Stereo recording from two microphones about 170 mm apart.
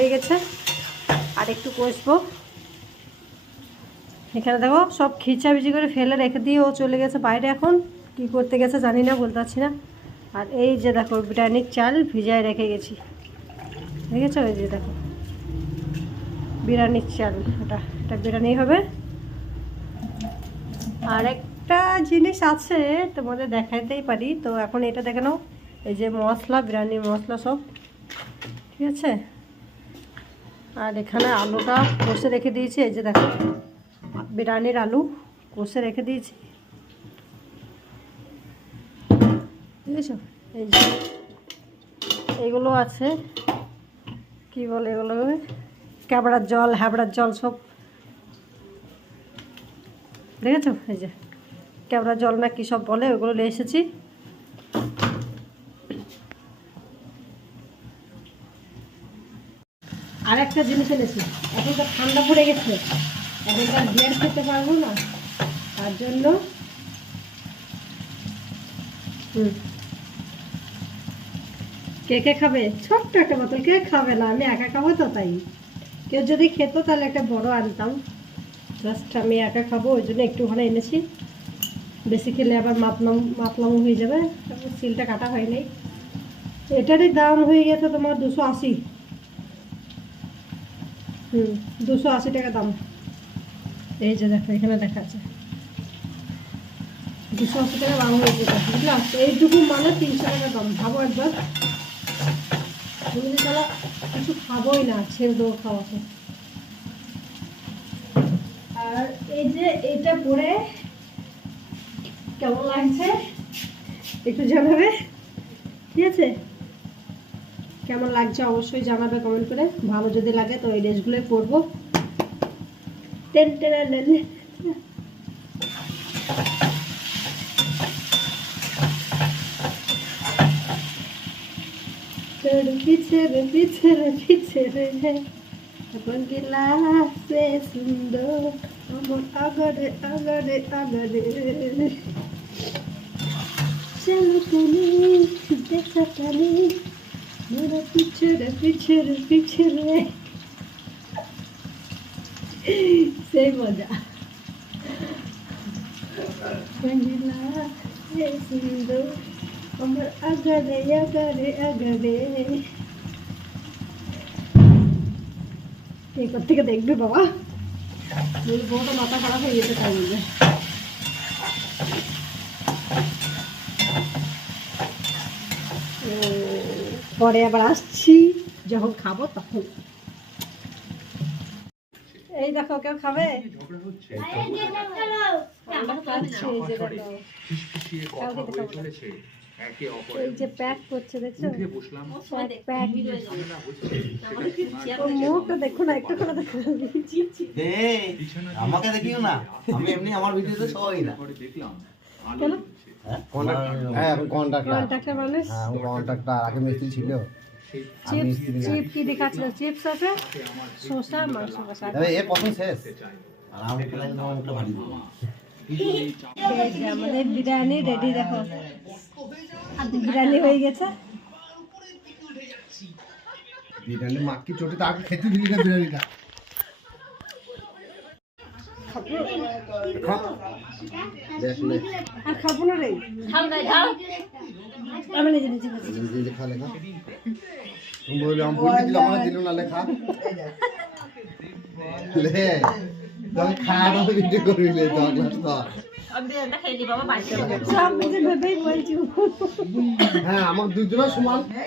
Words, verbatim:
হয়ে গেছে, আর একটু কষবো। এখানে দেখো সব খিচাবিচি করে ফেলে রেখে দিয়ে ও চলে গেছে বাইরে, এখন কি করতে গেছে জানি না, বলতে পারছি না। আর এই যে দেখো বিরিয়ানির চাল ভিজায় রেখে গেছি, দেখেছো? এই যে দেখো বিরিয়ানির চাল, এটা এটা বিরিয়ানি হবে। আর একটা জিনিস আছে তোমাদের দেখাতেই পারি, তো এখন এটা দেখে নাও। এই যে মশলা, বিরিয়ানির মশলা সব, ঠিক আছে? আর এখানে আলুটা কষে রেখে দিয়েছি, এই যে দেখো বিরিয়ানির আলু কষে রেখে দিয়েছি, ঠিক আছে? এই যে এইগুলো আছে, কি বলে এগুলো, ক্যাবড়ার জল, হ্যাবড়ার জল সব, দেখেছো? এই যে ক্যাবড়ার জল না কী সব বলে, ওইগুলো নিয়ে এসেছি। আর একটা জিনিস এনেছি, এখন তো ঠান্ডা পড়ে গেছে, এখন তো আর বিয়ার খেতে পারবো না, তার জন্য হুম কে কে খাবে? ছোট্ট একটা বোতল, কে খাবে না, আমি একা খাবো তো, তাই কেউ যদি খেত তাহলে একটা বড় আনতাম, জাস্ট আমি একা খাবো ওই জন্য একটুখানি এনেছি। বেশি খেলে আবার মাতলাম মাতলামও হয়ে যাবে, সিলটা কাটা হয়নি। এটারই দাম হয়ে গেছে তোমার দুশো আশি হুম দুশো আশি টাকা দাম। এই যে দেখো এখানে দেখাচ্ছে দুশো আশি টাকা দাম হয়ে গেছে, বুঝলা? এইটুকু মানে তিনশো টাকা দাম, ভাবো একবার। তুমি যে তাহলে কিছু খাবোই না, ছেড়ে দেবো খাওয়াতে। আর এই যে এইটা পরে কেমন লাগছে একটু জানাবে, ঠিক আছে? কেমন লাগছে অবশ্যই জানাবে কমেন্ট করে। ভালো যদি লাগে তো এই ড্রেসগুলোই পরবো। টেন টেন পিছে রে পিছে রে পিছে রে এখন গিলাসে সুন্দর আমার আগরে আগরে আগরে চলো তুমি দেখা টানি मेरा पीछे रे पीछे रे पीछे रे সেই মজা। সুন্দর আমার আগারে আগারে আগারে এই থেকে দেখবে বাবা, বউটা মাথা খারাপ হয়ে যেতে তাই বলবে। পরে আবার আসছি যখন খাবো তখন। এই দেখো কেউ খাবে? এই যে প্যাক করছে দেখছো, মুখটা দেখো না, একটু করে দেখো। আমাকে দেখিও না, আমি এমনি আমার ভিডিওতে সবাই না কেন হ্যাঁ কন্ট্রাক্টর মানুষ, হ্যাঁ কন্ট্রাক্টর আগে মিস্ত্রি ছিল। চিপস চিপ কি দেখাচ্ছিল? চিপস আছে, শসা, মাংস কষা। এ প্রথম শেষ আর আমি প্ল্যান নাও একটা ভাজি দেব। এই যে আমাদের বিরিয়ানি রেডি, দেখো বিরিয়ানি হয়ে গেছে। বিরিয়ানি মাক্কি চটে তো আগে খেতে দিলি না বিরিয়ানিটা। দেখলে আর খাবো না রে, খাও না খাও আমি নিজে নিজে নিজে লেখা লেখা তুমি বলে আমি বলে দিলাম না, দিল না লেখা লে তুমি খাওয়া ভিডিও করিলে তো ক্লাস তো আমি দেখাই দি বাবা বাচ্চা সব নিজে ভেবেই বলছি। হ্যাঁ আমার দুজনের সমান।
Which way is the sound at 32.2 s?
5° left (ahead or behind).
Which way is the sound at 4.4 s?
10° right (ahead or behind).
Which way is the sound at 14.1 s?
Centre (ahead or behind).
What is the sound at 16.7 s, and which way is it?
A woman's voice, centre (ahead or behind).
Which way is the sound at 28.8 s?
5° right (ahead or behind).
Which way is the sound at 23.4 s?
5° right (ahead or behind).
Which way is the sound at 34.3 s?
10° right (ahead or behind).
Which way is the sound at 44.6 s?
15° left (ahead or behind).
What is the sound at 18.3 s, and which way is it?
A woman's voice, centre (ahead or behind).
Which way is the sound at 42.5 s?
10° left (ahead or behind).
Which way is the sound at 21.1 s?
Centre (ahead or behind).